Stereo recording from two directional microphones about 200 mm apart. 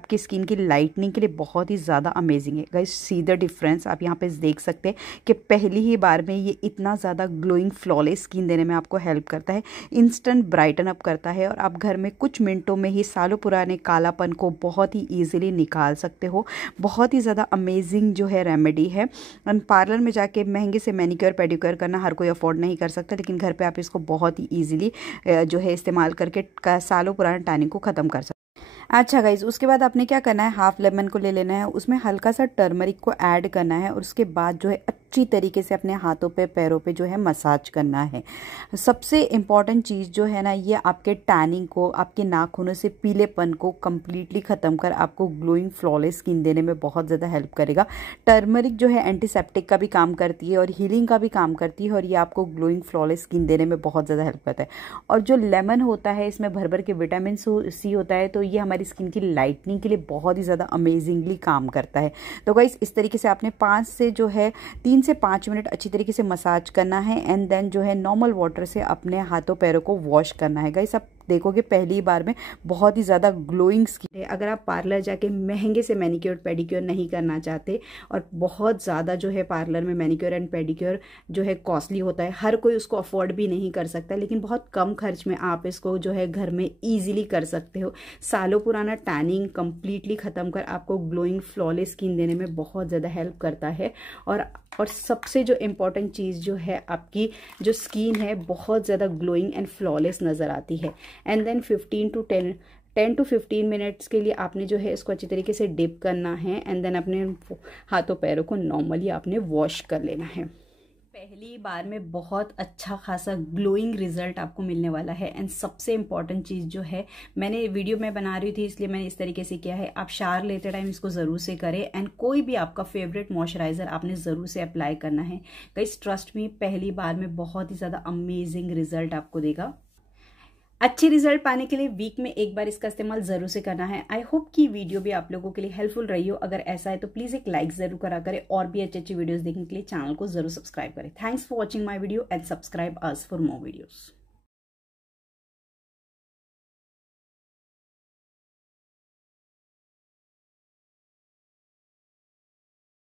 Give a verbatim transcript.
आपकी स्किन की लाइटनिंग के लिए बहुत ही ज़्यादा अमेजिंग है। गाइस सी द डिफरेंस, आप यहाँ पे देख सकते हैं कि पहली ही बार में ये इतना ज़्यादा ग्लोइंग फ्लॉलेस स्किन देने में आपको हेल्प करता है, इंस्टेंट ब्राइटन अप करता है और आप घर में कुछ मिनटों में ही सालों पुराने कालापन को बहुत ही ईजिली निकाल सकते हो। बहुत ही ज़्यादा अमेजिंग जो है रेमेडी है। एंड पार्लर में जाके महंगे से मैनिक्योर पेडिक्योर करना हर कोई अफोर्ड नहीं कर सकता, लेकिन घर पर आप इसको बहुत ही ईजिली जो है इस्तेमाल करके सालों पुराने टैनिंग को ख़त्म कर सकते। अच्छा गाइज, उसके बाद आपने क्या करना है, हाफ लेमन को ले लेना है, उसमें हल्का सा टर्मरिक को ऐड करना है और उसके बाद जो है अच्छी तरीके से अपने हाथों पे पैरों पे जो है मसाज करना है। सबसे इम्पॉर्टेंट चीज़ जो है ना, ये आपके टैनिंग को, आपके नाखूनों से पीलेपन को कम्प्लीटली ख़त्म कर आपको ग्लोइंग फ्लॉलेस स्किन देने में बहुत ज़्यादा हेल्प करेगा। टर्मरिक जो है एंटीसेप्टिक का भी काम करती है और हीलिंग का भी काम करती है और ये आपको ग्लोइंग फ्लॉलेस स्किन देने में बहुत ज़्यादा हेल्प करता है। और जो लेमन होता है इसमें भर भर के विटामिन सी होता है, तो ये हमारी स्किन की लाइटनिंग के लिए बहुत ही ज़्यादा अमेजिंगली काम करता है। तो गाइस इस तरीके से आपने पाँच से जो है तीन से पाँच मिनट अच्छी तरीके से मसाज करना है एंड देन जो है नॉर्मल वाटर से अपने हाथों पैरों को वॉश करना है। गाइस आप देखोगे पहली बार में बहुत ही ज़्यादा ग्लोइंग स्किन है। अगर आप पार्लर जाके महंगे से मैनिक्योर पेडिक्योर नहीं करना चाहते, और बहुत ज़्यादा जो है पार्लर में मैनिक्योर एंड पेडिक्योर जो है कॉस्टली होता है, हर कोई उसको अफोर्ड भी नहीं कर सकता, लेकिन बहुत कम खर्च में आप इसको जो है घर में ईजिली कर सकते हो। सालों पुराना टैनिंग कंप्लीटली ख़त्म कर आपको ग्लोइंग फ्लॉलेस स्किन देने में बहुत ज़्यादा हेल्प करता है। और और सबसे जो इम्पॉर्टेंट चीज़ जो है, आपकी जो स्किन है बहुत ज़्यादा ग्लोइंग एंड फ्लॉलेस नज़र आती है। And then fifteen to ten ten to fifteen minutes के लिए आपने जो है इसको अच्छी तरीके से डिप करना है एंड देन अपने हाथों पैरों को नॉर्मली आपने वॉश कर लेना है। पहली बार में बहुत अच्छा खासा ग्लोइंग रिजल्ट आपको मिलने वाला है। एंड सबसे इम्पॉर्टेंट चीज़ जो है, मैंने वीडियो में बना रही थी इसलिए मैंने इस तरीके से किया है, आप शावर लेते टाइम इसको ज़रूर से करें एंड कोई भी आपका फेवरेट मॉइस्चराइज़र आपने ज़रूर से अप्लाई करना है। गाइस ट्रस्ट मी, पहली बार में बहुत ही ज़्यादा अमेजिंग रिजल्ट आपको देगा। अच्छे रिजल्ट पाने के लिए वीक में एक बार इसका इस्तेमाल जरूर से करना है। आई होप कि वीडियो भी आप लोगों के लिए हेल्पफुल रही हो। अगर ऐसा है तो प्लीज़ एक लाइक ज़रूर करा करें और भी अच्छी अच्छी वीडियोस देखने के लिए चैनल को जरूर सब्सक्राइब करें। Thanks for watching my video and subscribe us for more videos.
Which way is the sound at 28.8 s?
15° right (ahead or behind).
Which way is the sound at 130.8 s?
Centre (ahead or behind).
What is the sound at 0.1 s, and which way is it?
Speech, 5° right (ahead or behind).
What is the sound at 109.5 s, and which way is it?
Speech, centre (ahead or behind).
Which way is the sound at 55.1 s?
5° right (ahead or behind).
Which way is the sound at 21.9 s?
5° right (ahead or behind).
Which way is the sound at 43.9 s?
15° right (ahead or behind).